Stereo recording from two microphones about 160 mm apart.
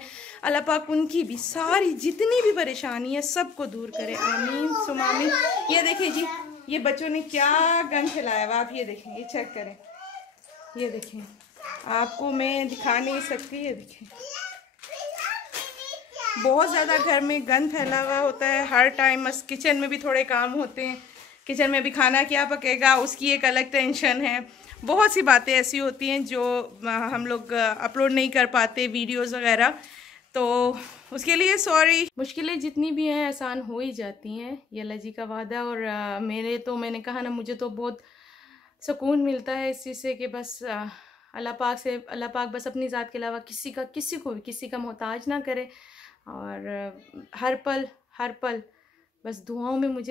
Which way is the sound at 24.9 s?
10° right (ahead or behind).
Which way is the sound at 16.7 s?
30° left (ahead or behind).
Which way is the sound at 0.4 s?
5° left (ahead or behind).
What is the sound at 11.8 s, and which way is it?
A child's voice, 35° left (ahead or behind).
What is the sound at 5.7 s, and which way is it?
A child's voice, 30° left (ahead or behind).